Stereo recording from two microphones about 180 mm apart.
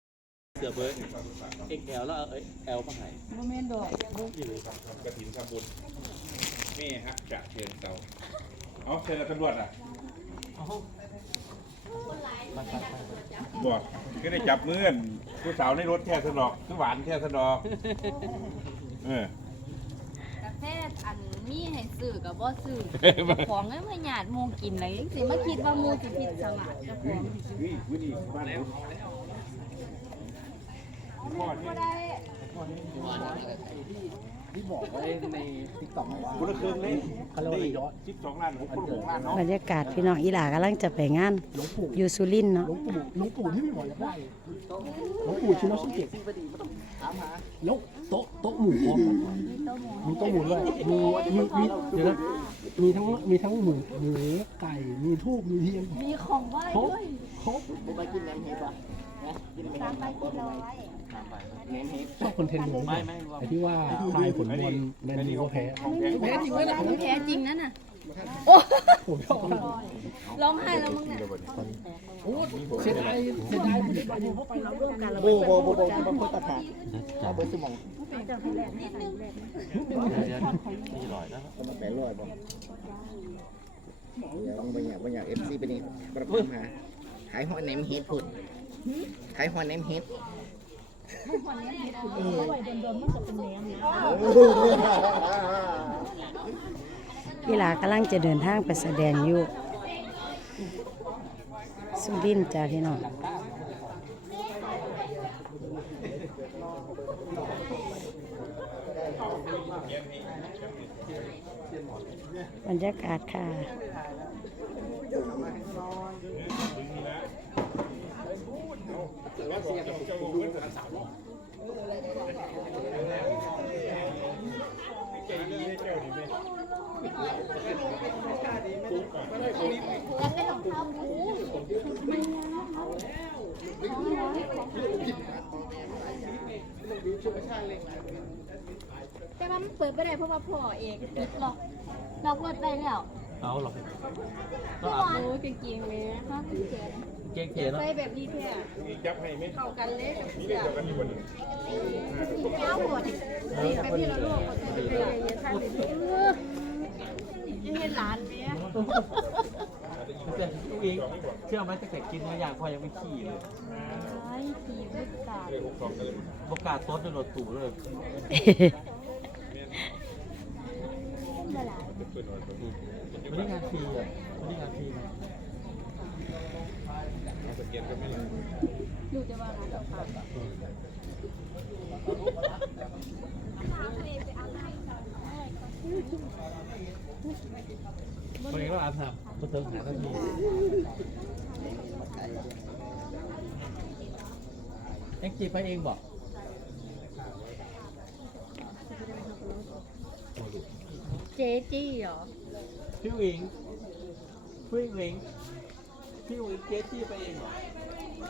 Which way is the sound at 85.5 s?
80° right.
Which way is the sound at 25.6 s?
60° right (ahead or behind).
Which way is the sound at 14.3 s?
60° left (ahead or behind).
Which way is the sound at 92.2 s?
45° right (ahead or behind).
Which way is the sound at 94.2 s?
25° right (ahead or behind).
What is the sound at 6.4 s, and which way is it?
Crumpling, 50° left (ahead or behind).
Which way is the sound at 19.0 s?
5° right (ahead or behind).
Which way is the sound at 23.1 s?
35° right (ahead or behind).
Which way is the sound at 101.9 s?
5° right (ahead or behind).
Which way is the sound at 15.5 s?
10° left (ahead or behind).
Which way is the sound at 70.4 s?
50° right (ahead or behind).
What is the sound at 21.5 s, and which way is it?
Speech, 5° left (ahead or behind).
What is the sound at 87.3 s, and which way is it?
Speech, 65° right (ahead or behind).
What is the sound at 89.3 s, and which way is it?
Speech, 70° right (ahead or behind).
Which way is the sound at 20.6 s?
10° left (ahead or behind).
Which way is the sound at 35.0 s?
15° right (ahead or behind).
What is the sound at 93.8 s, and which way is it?
Speech, 40° right (ahead or behind).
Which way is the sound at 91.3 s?
55° right (ahead or behind).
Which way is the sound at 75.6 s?
45° right (ahead or behind).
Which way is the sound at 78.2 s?
60° right (ahead or behind).